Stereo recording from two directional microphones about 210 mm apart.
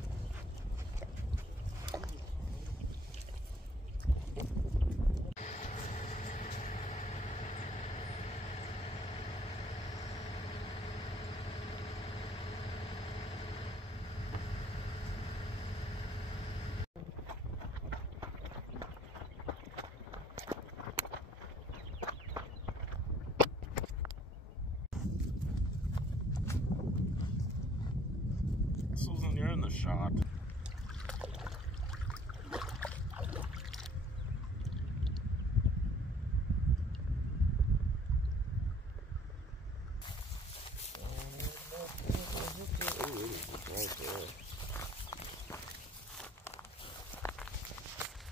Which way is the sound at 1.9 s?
15° right (ahead or behind).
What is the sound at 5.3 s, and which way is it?
Vehicle, 35° left (ahead or behind).